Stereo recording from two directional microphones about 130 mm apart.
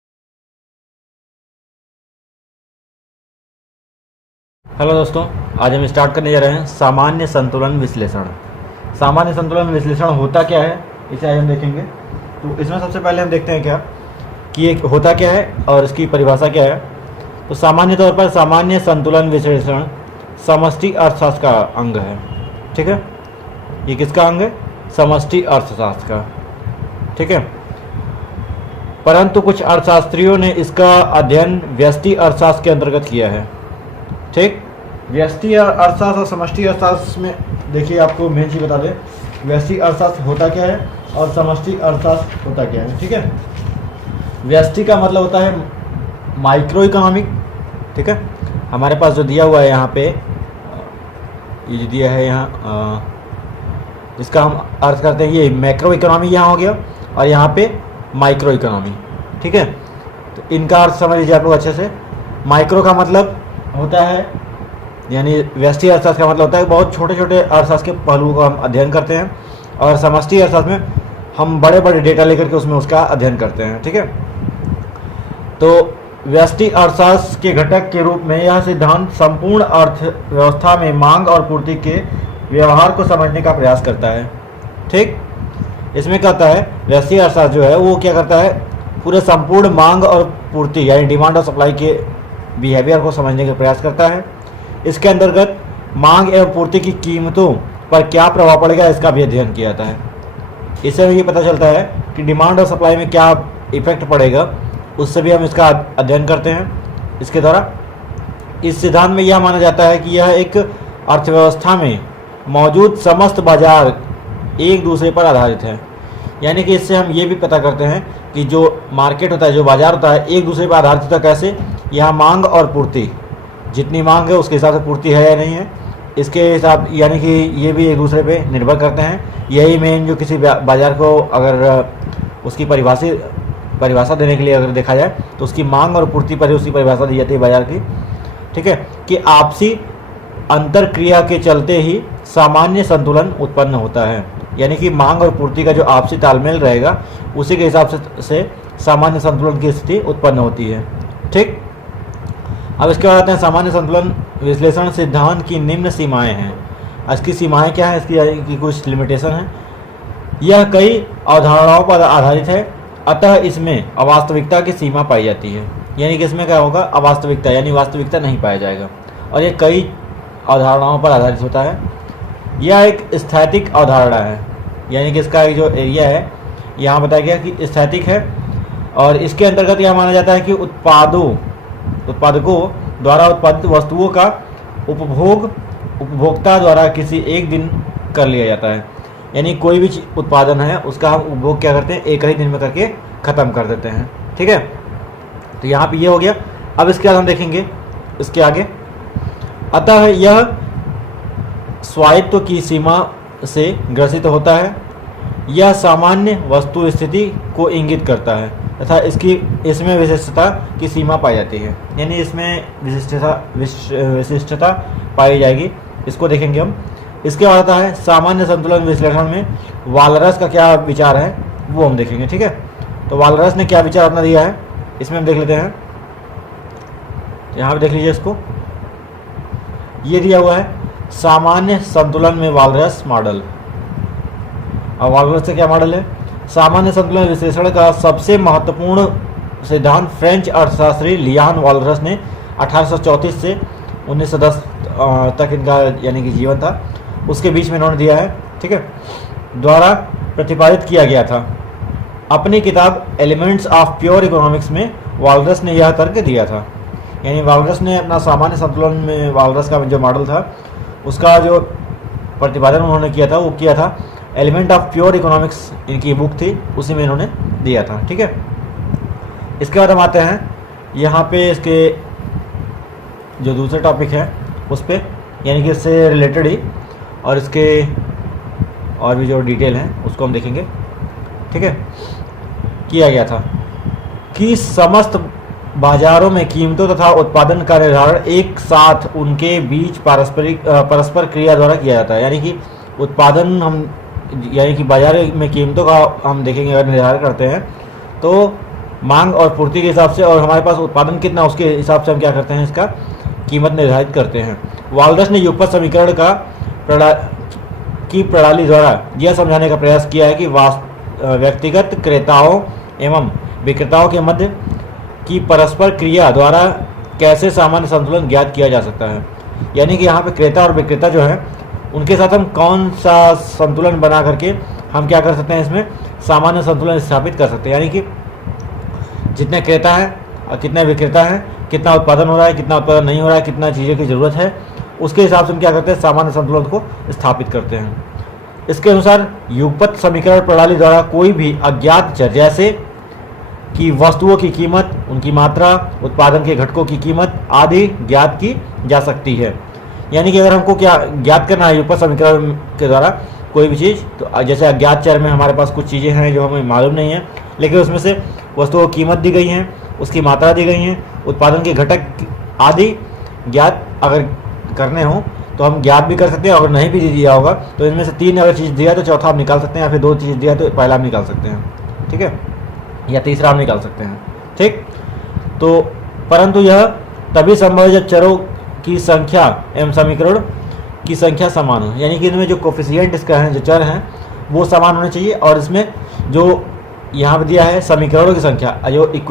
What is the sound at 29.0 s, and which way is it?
A man's voice, 40° left (ahead or behind).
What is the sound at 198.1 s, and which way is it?
A man's voice, 40° left (ahead or behind).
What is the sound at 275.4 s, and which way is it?
Speech, 35° left (ahead or behind).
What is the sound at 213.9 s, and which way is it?
A man's voice, 40° left (ahead or behind).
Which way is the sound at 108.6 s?
40° left (ahead or behind).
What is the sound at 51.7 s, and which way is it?
A man's voice, 40° left (ahead or behind).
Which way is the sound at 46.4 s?
40° left (ahead or behind).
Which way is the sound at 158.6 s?
40° left (ahead or behind).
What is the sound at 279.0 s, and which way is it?
Speech, 35° left (ahead or behind).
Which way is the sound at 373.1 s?
35° left (ahead or behind).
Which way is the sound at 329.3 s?
35° left (ahead or behind).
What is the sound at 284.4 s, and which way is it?
A man's voice, 40° left (ahead or behind).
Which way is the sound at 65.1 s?
35° left (ahead or behind).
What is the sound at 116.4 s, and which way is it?
Speech, 30° left (ahead or behind).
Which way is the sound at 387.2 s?
40° left (ahead or behind).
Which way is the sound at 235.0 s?
45° left (ahead or behind).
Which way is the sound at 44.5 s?
40° left (ahead or behind).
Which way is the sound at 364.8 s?
25° left (ahead or behind).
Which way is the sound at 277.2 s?
25° left (ahead or behind).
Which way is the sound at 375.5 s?
50° left (ahead or behind).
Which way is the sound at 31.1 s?
35° left (ahead or behind).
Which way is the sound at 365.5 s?
40° left (ahead or behind).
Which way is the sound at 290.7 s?
65° left (ahead or behind).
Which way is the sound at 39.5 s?
55° left (ahead or behind).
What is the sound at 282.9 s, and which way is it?
A man's voice, 40° left (ahead or behind).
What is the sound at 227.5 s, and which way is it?
Speech, 35° left (ahead or behind).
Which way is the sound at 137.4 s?
30° left (ahead or behind).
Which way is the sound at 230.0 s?
35° left (ahead or behind).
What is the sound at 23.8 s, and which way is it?
A man's voice, 40° left (ahead or behind).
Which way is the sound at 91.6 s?
40° left (ahead or behind).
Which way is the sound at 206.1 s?
45° left (ahead or behind).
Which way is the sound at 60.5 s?
35° left (ahead or behind).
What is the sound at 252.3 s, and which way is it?
A man's voice, 45° left (ahead or behind).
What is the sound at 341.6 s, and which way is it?
A man's voice, 50° left (ahead or behind).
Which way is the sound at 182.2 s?
40° left (ahead or behind).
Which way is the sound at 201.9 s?
45° left (ahead or behind).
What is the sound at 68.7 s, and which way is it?
A man's voice, 35° left (ahead or behind).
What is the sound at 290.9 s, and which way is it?
A man's voice, 45° left (ahead or behind).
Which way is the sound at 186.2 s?
40° left (ahead or behind).